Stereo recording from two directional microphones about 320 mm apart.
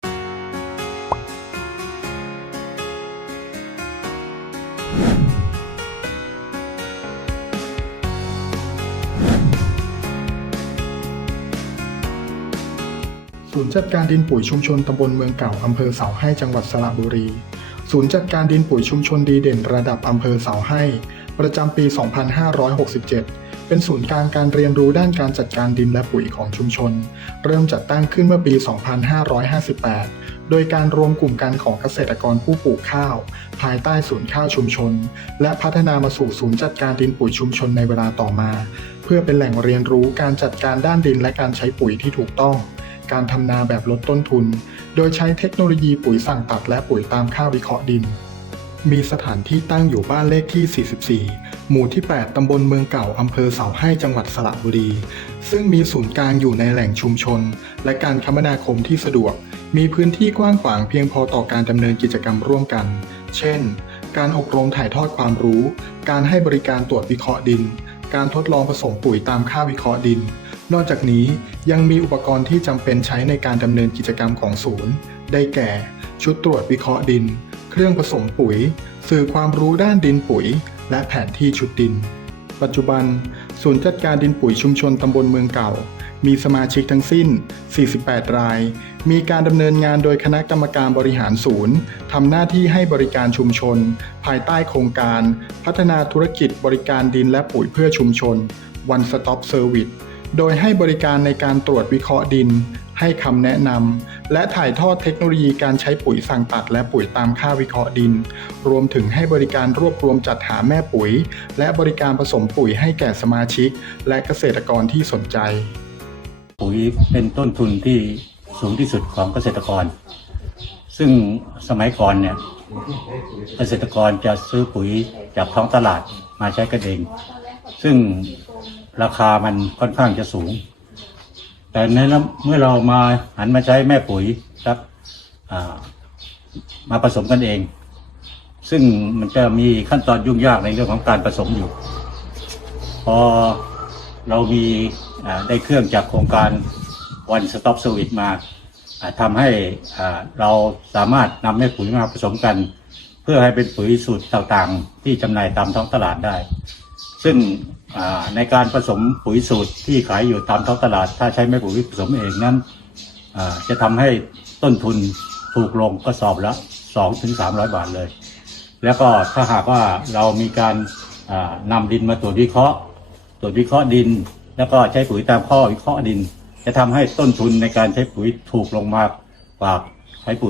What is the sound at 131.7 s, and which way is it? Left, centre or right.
Speech, centre.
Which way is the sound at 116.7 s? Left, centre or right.
Centre.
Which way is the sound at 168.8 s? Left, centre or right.
Centre.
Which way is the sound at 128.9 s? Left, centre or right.
Centre.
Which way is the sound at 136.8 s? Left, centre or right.
Centre.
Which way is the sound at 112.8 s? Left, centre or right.
Right.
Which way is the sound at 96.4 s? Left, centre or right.
Right.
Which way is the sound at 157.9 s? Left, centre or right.
Centre.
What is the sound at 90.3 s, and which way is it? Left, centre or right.
Speech, right.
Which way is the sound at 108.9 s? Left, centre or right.
Right.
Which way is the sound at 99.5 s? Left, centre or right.
Right.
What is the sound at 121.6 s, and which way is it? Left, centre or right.
Speech, centre.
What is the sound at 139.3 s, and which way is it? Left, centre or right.
Speech, centre.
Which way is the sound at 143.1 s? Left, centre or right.
Centre.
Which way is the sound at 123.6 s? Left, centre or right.
Centre.